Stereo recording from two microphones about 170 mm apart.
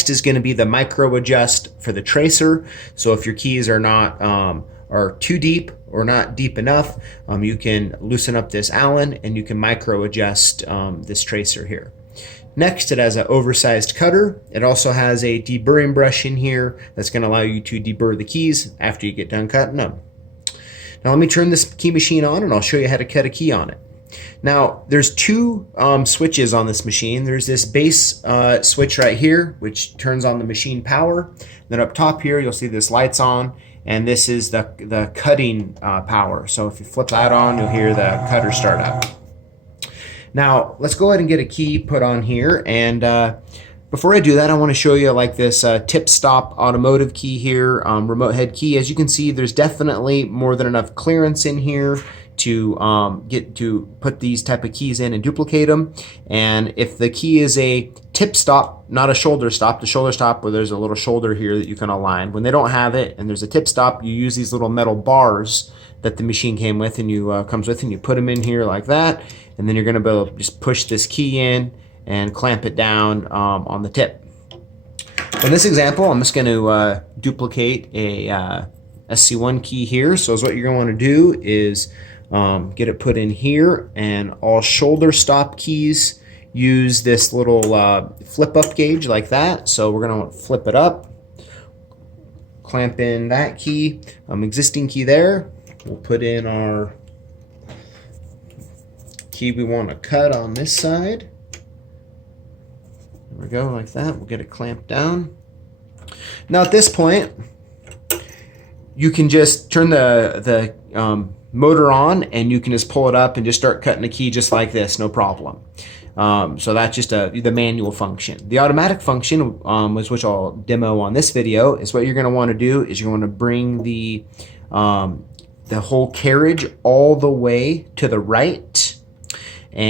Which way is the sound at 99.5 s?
65° left (ahead or behind).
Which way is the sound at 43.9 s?
40° left (ahead or behind).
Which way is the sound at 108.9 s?
30° left (ahead or behind).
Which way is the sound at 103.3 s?
40° left (ahead or behind).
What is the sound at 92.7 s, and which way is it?
Speech, 40° left (ahead or behind).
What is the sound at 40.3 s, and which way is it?
Speech, 50° left (ahead or behind).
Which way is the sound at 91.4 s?
35° left (ahead or behind).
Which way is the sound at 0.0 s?
55° left (ahead or behind).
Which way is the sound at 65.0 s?
30° left (ahead or behind).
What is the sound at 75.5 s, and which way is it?
Speech, 40° left (ahead or behind).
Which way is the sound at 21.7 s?
55° left (ahead or behind).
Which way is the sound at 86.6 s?
55° left (ahead or behind).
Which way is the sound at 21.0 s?
55° left (ahead or behind).